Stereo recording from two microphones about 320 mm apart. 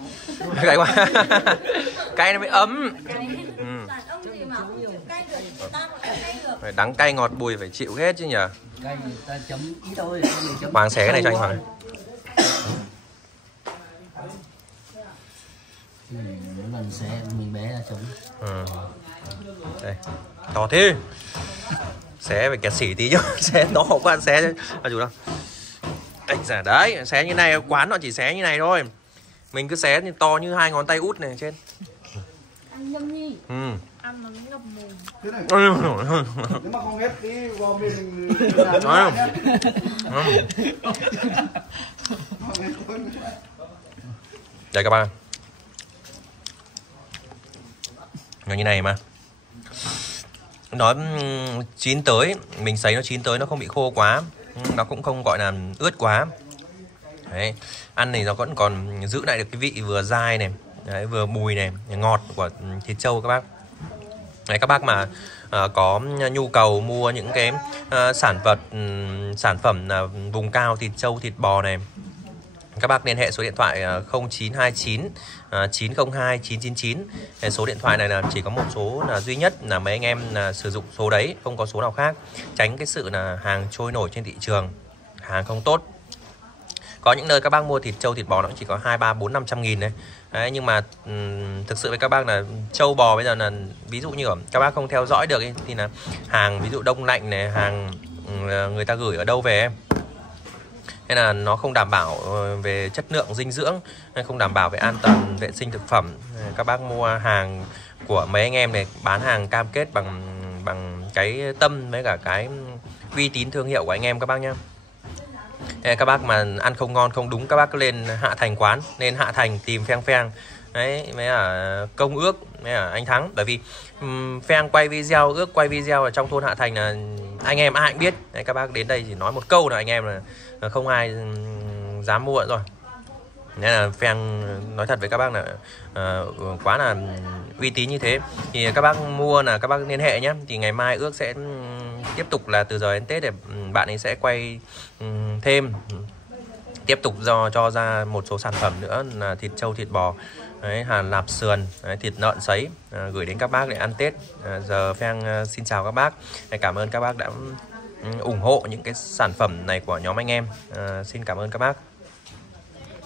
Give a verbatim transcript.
Gậy quá. Cay nó mới ấm. Ừ. Phải đắng cay ngọt bùi phải chịu hết chứ nhỉ. Hoàng xé cái này cho anh Hoàng. Ừ, lần xé mình bé là chấm. Ừ. Đây, to thế. Xé phải kẹt xỉ tí chứ. Xé to quá xé chứ. À chủ đâu. Đấy, đấy, xé như này, quán họ chỉ xé như này thôi. Mình cứ xé như to như hai ngón tay út này trên. Ăn nhâm nhi. Ừ. Ăn nó ngập mồm. Thế này. Nếu mà không ghép tí vào mình làm nhá. Đây các bạn. Nó như này mà. Nó chín tới, mình sấy nó chín tới nó không bị khô quá. Nó cũng không gọi là ướt quá. Đấy. Ăn này nó vẫn còn giữ lại được cái vị vừa dai này. Đấy, vừa bùi này, ngọt của thịt trâu các bác. Đấy, các bác mà uh, có nhu cầu mua những cái uh, sản vật um, sản phẩm uh, vùng cao thịt trâu, thịt bò này, các bác liên hệ số điện thoại uh, không chín hai chín chín không hai chín chín chín. Số điện thoại này là chỉ có một số là duy nhất, là mấy anh em là sử dụng số đấy, không có số nào khác, tránh cái sự là hàng trôi nổi trên thị trường, hàng không tốt. Có những nơi các bác mua thịt trâu, thịt bò nó chỉ có hai, ba, bốn, năm trăm nghìn đấy. Đấy, nhưng mà um, thực sự với các bác là trâu bò bây giờ là ví dụ như ở, các bác không theo dõi được ấy, thì là hàng ví dụ đông lạnh này, hàng um, người ta gửi ở đâu về, nên là nó không đảm bảo về chất lượng dinh dưỡng, không đảm bảo về an toàn vệ sinh thực phẩm. Các bác mua hàng của mấy anh em này bán hàng cam kết bằng bằng cái tâm với cả cái uy tín thương hiệu của anh em các bác nhé. Các bác mà ăn không ngon không đúng, các bác cứ lên Hạ Thành quán, nên Hạ Thành tìm Pheng Pheng đấy, mới là Công Ước, mới là anh Thắng. Bởi vì um, Pheng quay video, Ước quay video ở trong thôn Hạ Thành là anh em ai cũng biết đấy, các bác đến đây chỉ nói một câu là anh em là không ai um, dám mua nữa rồi. Nên là Pheng nói thật với các bác là uh, quá là uy tín như thế. Thì các bác mua là các bác liên hệ nhé. Thì ngày mai Ước sẽ um, tiếp tục là từ giờ đến Tết để um, bạn ấy sẽ quay um, thêm, tiếp tục do cho ra một số sản phẩm nữa là thịt trâu, thịt bò, đấy, hạt lạp sườn, đấy, thịt lợn sấy à, gửi đến các bác để ăn Tết. À, giờ Pheng uh, xin chào các bác. Cảm ơn các bác đã um, ủng hộ những cái sản phẩm này của nhóm anh em. À, xin cảm ơn các bác.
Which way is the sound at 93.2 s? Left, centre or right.
Centre.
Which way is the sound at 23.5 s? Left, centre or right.
Centre.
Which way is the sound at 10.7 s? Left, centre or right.
Centre.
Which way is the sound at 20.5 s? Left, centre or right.
Centre.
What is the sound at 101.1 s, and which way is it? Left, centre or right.
Speech, centre.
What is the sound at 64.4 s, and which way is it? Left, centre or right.
A man's voice, centre.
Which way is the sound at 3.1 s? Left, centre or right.
Right.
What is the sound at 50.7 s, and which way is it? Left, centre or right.
A man's voice, centre.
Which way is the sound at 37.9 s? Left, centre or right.
Right.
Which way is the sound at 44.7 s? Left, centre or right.
Centre.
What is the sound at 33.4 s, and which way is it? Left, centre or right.
Speech, centre.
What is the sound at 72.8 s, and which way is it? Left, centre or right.
Speech, centre.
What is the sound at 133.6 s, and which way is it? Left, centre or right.
Speech, centre.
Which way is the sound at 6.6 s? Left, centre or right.
Centre.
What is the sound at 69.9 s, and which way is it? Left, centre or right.
Speech, centre.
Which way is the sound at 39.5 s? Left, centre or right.
Right.